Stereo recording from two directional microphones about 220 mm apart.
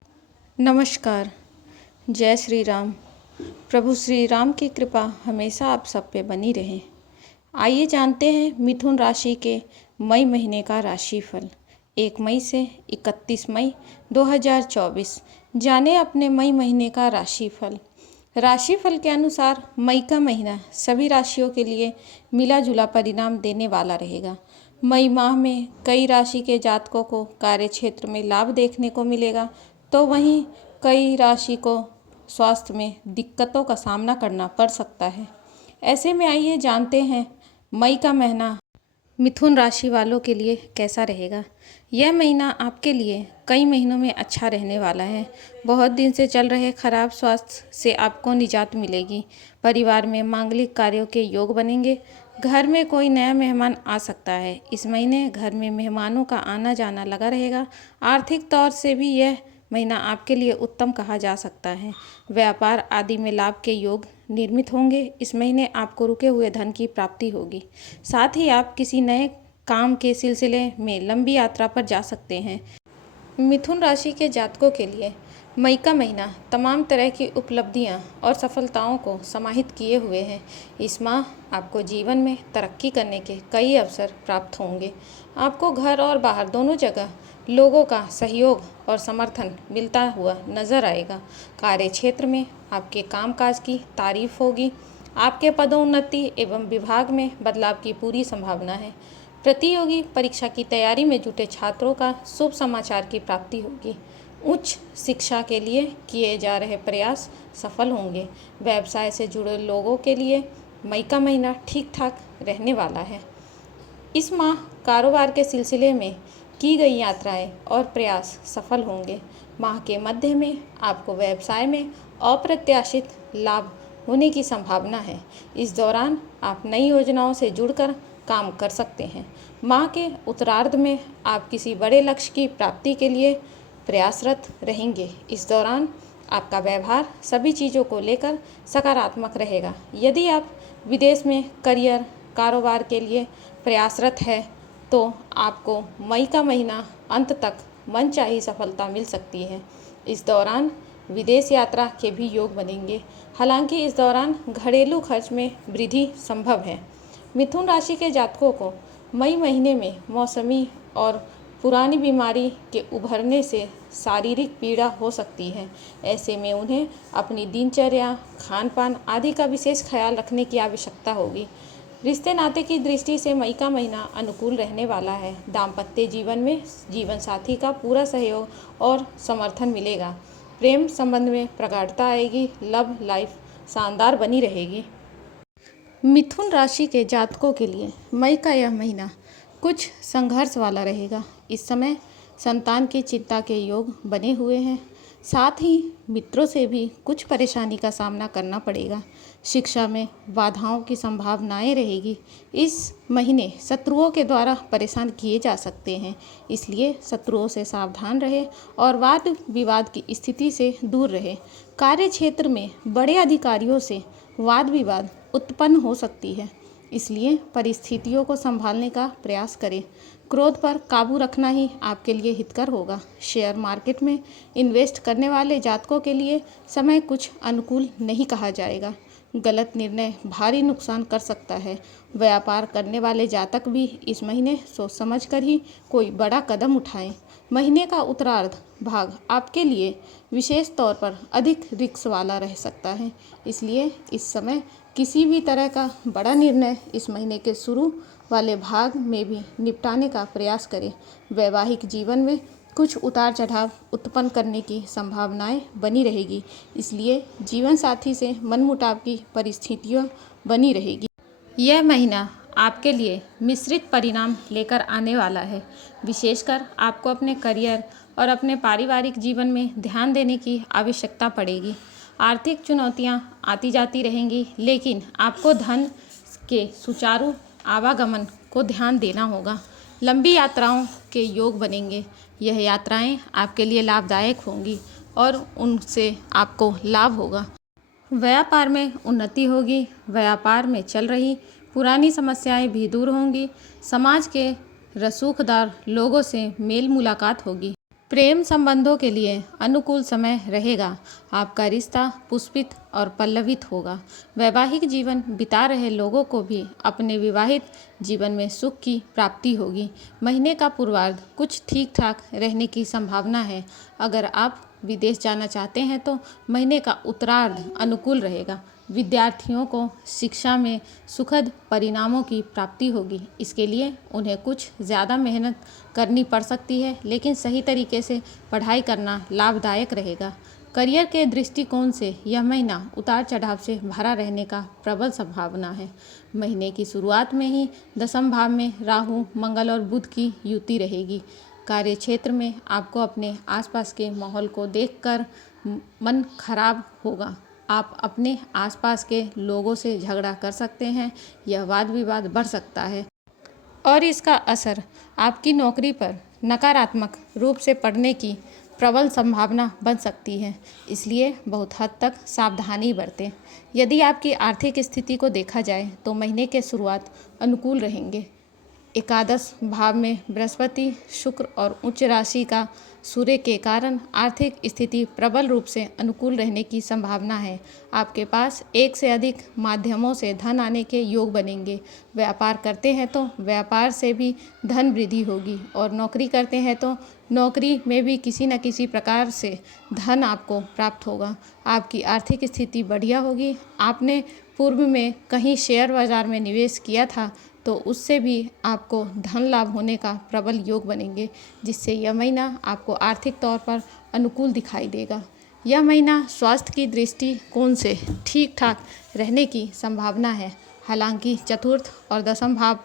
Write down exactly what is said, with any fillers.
नमस्कार, जय श्री राम। प्रभु श्री राम की कृपा हमेशा आप सब पे बनी रहे। आइए जानते हैं मिथुन राशि के मई महीने का राशिफल एक मई से इकतीस मई दो हज़ार चौबीस। जाने अपने मई महीने का राशिफल। राशिफल के अनुसार मई का महीना सभी राशियों के लिए मिला जुला परिणाम देने वाला रहेगा। मई माह में कई राशि के जातकों को कार्य क्षेत्र में लाभ देखने को मिलेगा, तो वहीं कई राशि को स्वास्थ्य में दिक्कतों का सामना करना पड़ सकता है। ऐसे में आइए जानते हैं मई का महीना मिथुन राशि वालों के लिए कैसा रहेगा। यह महीना आपके लिए कई महीनों में अच्छा रहने वाला है। बहुत दिन से चल रहे खराब स्वास्थ्य से आपको निजात मिलेगी। परिवार में मांगलिक कार्यों के योग बनेंगे। घर में कोई नया मेहमान आ सकता है। इस महीने घर में मेहमानों का आना जाना लगा रहेगा। आर्थिक तौर से भी यह महीना आपके लिए उत्तम कहा जा सकता है। व्यापार आदि में लाभ के योग निर्मित होंगे। इस महीने आपको रुके हुए धन की प्राप्ति होगी। साथ ही आप किसी नए काम के सिलसिले में लंबी यात्रा पर जा सकते हैं। मिथुन राशि के जातकों के लिए मई का महीना तमाम तरह की उपलब्धियां और सफलताओं को समाहित किए हुए है। इस माह आपको जीवन में तरक्की करने के कई अवसर प्राप्त होंगे। आपको घर और बाहर दोनों जगह लोगों का सहयोग और समर्थन मिलता हुआ नजर आएगा। कार्य क्षेत्र में आपके कामकाज की तारीफ होगी। आपके पदोन्नति एवं विभाग में बदलाव की पूरी संभावना है। प्रतियोगी परीक्षा की तैयारी में जुटे छात्रों का शुभ समाचार की प्राप्ति होगी। उच्च शिक्षा के लिए किए जा रहे प्रयास सफल होंगे। व्यवसाय से जुड़े लोगों के लिए मई का महीना ठीक ठाक रहने वाला है। इस माह कारोबार के सिलसिले में की गई यात्राएं और प्रयास सफल होंगे। माह के मध्य में आपको व्यवसाय में अप्रत्याशित लाभ होने की संभावना है। इस दौरान आप नई योजनाओं से जुड़कर काम कर सकते हैं। माह के उत्तरार्ध में आप किसी बड़े लक्ष्य की प्राप्ति के लिए प्रयासरत रहेंगे। इस दौरान आपका व्यवहार सभी चीज़ों को लेकर सकारात्मक रहेगा। यदि आप विदेश में करियर कारोबार के लिए प्रयासरत है तो आपको मई का महीना अंत तक मनचाही सफलता मिल सकती है। इस दौरान विदेश यात्रा के भी योग बनेंगे। हालांकि इस दौरान घरेलू खर्च में वृद्धि संभव है। मिथुन राशि के जातकों को मई महीने में मौसमी और पुरानी बीमारी के उभरने से शारीरिक पीड़ा हो सकती है। ऐसे में उन्हें अपनी दिनचर्या, खान पान आदि का विशेष ख्याल रखने की आवश्यकता होगी। रिश्ते नाते की दृष्टि से मई का महीना अनुकूल रहने वाला है। दाम्पत्य जीवन में जीवन साथी का पूरा सहयोग और समर्थन मिलेगा। प्रेम संबंध में प्रगाढ़ता आएगी। लव लाइफ शानदार बनी रहेगी। मिथुन राशि के जातकों के लिए मई का यह महीना कुछ संघर्ष वाला रहेगा। इस समय संतान की चिंता के योग बने हुए हैं। साथ ही मित्रों से भी कुछ परेशानी का सामना करना पड़ेगा। शिक्षा में बाधाओं की संभावनाएं रहेगी। इस महीने शत्रुओं के द्वारा परेशान किए जा सकते हैं, इसलिए शत्रुओं से सावधान रहे और वाद विवाद की स्थिति से दूर रहे। कार्य क्षेत्र में बड़े अधिकारियों से वाद विवाद उत्पन्न हो सकती है। इसलिए परिस्थितियों को संभालने का प्रयास करें। क्रोध पर काबू रखना ही आपके लिए हितकर होगा। शेयर मार्केट में इन्वेस्ट करने वाले जातकों के लिए समय कुछ अनुकूल नहीं कहा जाएगा। गलत निर्णय भारी नुकसान कर सकता है। व्यापार करने वाले जातक भी इस महीने सोच समझकर ही कोई बड़ा कदम उठाएं। महीने का उत्तरार्ध भाग आपके लिए विशेष तौर पर अधिक रिस्क वाला रह सकता है, इसलिए इस समय किसी भी तरह का बड़ा निर्णय इस महीने के शुरू वाले भाग में भी निपटाने का प्रयास करें। वैवाहिक जीवन में कुछ उतार चढ़ाव उत्पन्न करने की संभावनाएं बनी रहेगी, इसलिए जीवन साथी से मनमुटाव की परिस्थितियां बनी रहेगी। यह महीना आपके लिए मिश्रित परिणाम लेकर आने वाला है। विशेषकर आपको अपने करियर और अपने पारिवारिक जीवन में ध्यान देने की आवश्यकता पड़ेगी। आर्थिक चुनौतियां आती जाती रहेंगी, लेकिन आपको धन के सुचारू आवागमन को ध्यान देना होगा। लंबी यात्राओं के योग बनेंगे। यह यात्राएं आपके लिए लाभदायक होंगी और उनसे आपको लाभ होगा। व्यापार में उन्नति होगी। व्यापार में चल रही पुरानी समस्याएं भी दूर होंगी। समाज के रसूखदार लोगों से मेल मुलाकात होगी। प्रेम संबंधों के लिए अनुकूल समय रहेगा। आपका रिश्ता पुष्पित और पल्लवित होगा। वैवाहिक जीवन बिता रहे लोगों को भी अपने विवाहित जीवन में सुख की प्राप्ति होगी। महीने का पूर्वार्ध कुछ ठीक ठाक रहने की संभावना है। अगर आप विदेश जाना चाहते हैं तो महीने का उत्तरार्ध अनुकूल रहेगा। विद्यार्थियों को शिक्षा में सुखद परिणामों की प्राप्ति होगी। इसके लिए उन्हें कुछ ज़्यादा मेहनत करनी पड़ सकती है, लेकिन सही तरीके से पढ़ाई करना लाभदायक रहेगा। करियर के दृष्टिकोण से यह महीना उतार चढ़ाव से भरा रहने का प्रबल संभावना है। महीने की शुरुआत में ही दसम भाव में राहु, मंगल और बुध की युति रहेगी। कार्य क्षेत्र में आपको अपने आसपास के माहौल को देखकर मन खराब होगा। आप अपने आसपास के लोगों से झगड़ा कर सकते हैं। यह वाद विवाद बढ़ सकता है और इसका असर आपकी नौकरी पर नकारात्मक रूप से पड़ने की प्रबल संभावना बन सकती है, इसलिए बहुत हद तक सावधानी बरतें। यदि आपकी आर्थिक स्थिति को देखा जाए तो महीने के शुरुआत अनुकूल रहेंगे। एकादश भाव में बृहस्पति, शुक्र और उच्च राशि का सूर्य के कारण आर्थिक स्थिति प्रबल रूप से अनुकूल रहने की संभावना है। आपके पास एक से अधिक माध्यमों से धन आने के योग बनेंगे। व्यापार करते हैं तो व्यापार से भी धन वृद्धि होगी और नौकरी करते हैं तो नौकरी में भी किसी न किसी प्रकार से धन आपको प्राप्त होगा। आपकी आर्थिक स्थिति बढ़िया होगी। आपने पूर्व में कहीं शेयर बाजार में निवेश किया था तो उससे भी आपको धन लाभ होने का प्रबल योग बनेंगे, जिससे यह महीना आपको आर्थिक तौर पर अनुकूल दिखाई देगा। यह महीना स्वास्थ्य की दृष्टिकोण से ठीक ठाक रहने की संभावना है। हालांकि चतुर्थ और दसम भाव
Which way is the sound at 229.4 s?
25° left (ahead or behind).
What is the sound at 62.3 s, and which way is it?
A woman's voice, 35° left (ahead or behind).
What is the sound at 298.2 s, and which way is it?
A woman's voice, 30° left (ahead or behind).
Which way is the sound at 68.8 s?
35° left (ahead or behind).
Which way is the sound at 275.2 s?
30° left (ahead or behind).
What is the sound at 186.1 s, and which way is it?
A woman's voice, 30° left (ahead or behind).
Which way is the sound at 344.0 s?
15° left (ahead or behind).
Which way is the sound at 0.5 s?
40° left (ahead or behind).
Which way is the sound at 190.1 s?
20° left (ahead or behind).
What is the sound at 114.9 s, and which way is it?
A woman's voice, 20° left (ahead or behind).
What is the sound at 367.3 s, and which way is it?
A woman's voice, 20° left (ahead or behind).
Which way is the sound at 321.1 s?
25° left (ahead or behind).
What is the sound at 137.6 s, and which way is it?
A woman's voice, 20° left (ahead or behind).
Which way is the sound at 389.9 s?
30° left (ahead or behind).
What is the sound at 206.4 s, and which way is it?
A woman's voice, 25° left (ahead or behind).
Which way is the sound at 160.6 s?
20° left (ahead or behind).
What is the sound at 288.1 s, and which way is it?
A woman's voice, 25° left (ahead or behind).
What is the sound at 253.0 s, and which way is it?
A woman's voice, 20° left (ahead or behind).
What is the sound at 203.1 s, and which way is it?
A woman's voice, 25° left (ahead or behind).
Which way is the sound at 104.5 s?
20° left (ahead or behind).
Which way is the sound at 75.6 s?
40° left (ahead or behind).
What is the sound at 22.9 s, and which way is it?
A woman's voice, 30° left (ahead or behind).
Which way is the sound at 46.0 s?
35° left (ahead or behind).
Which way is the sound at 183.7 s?
15° left (ahead or behind).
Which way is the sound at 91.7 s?
25° left (ahead or behind).